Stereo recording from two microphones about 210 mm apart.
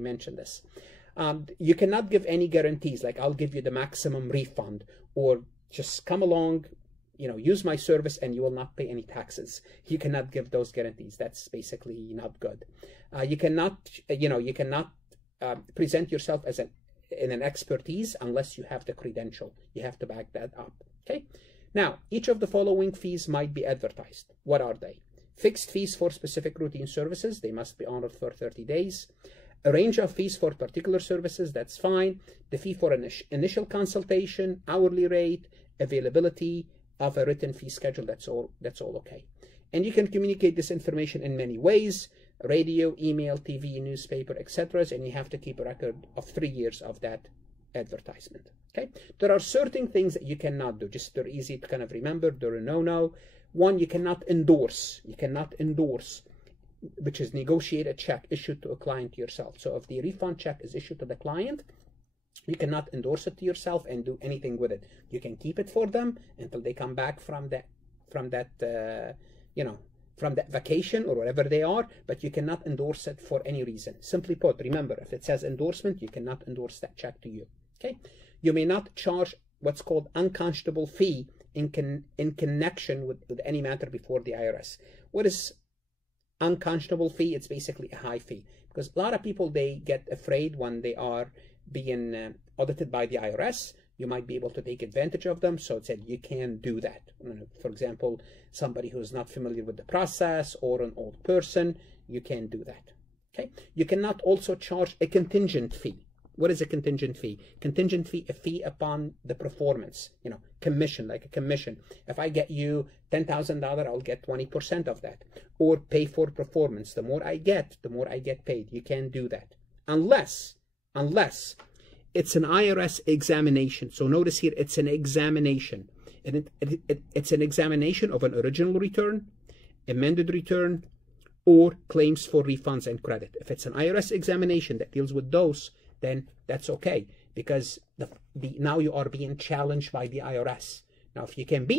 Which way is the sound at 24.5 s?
5° right (ahead or behind).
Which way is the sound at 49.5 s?
5° right (ahead or behind).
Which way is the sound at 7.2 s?
10° right (ahead or behind).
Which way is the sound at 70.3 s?
10° right (ahead or behind).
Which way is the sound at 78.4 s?
10° right (ahead or behind).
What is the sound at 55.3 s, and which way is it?
Speech, 40° right (ahead or behind).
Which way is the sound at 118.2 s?
10° right (ahead or behind).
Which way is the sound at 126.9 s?
5° right (ahead or behind).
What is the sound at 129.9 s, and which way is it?
Speech, 10° right (ahead or behind).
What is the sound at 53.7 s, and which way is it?
Speech, 10° right (ahead or behind).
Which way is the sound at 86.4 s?
10° right (ahead or behind).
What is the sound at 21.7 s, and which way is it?
Speech, 5° right (ahead or behind).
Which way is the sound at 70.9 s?
5° right (ahead or behind).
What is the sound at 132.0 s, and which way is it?
Speech, 10° right (ahead or behind).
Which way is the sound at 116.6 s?
5° right (ahead or behind).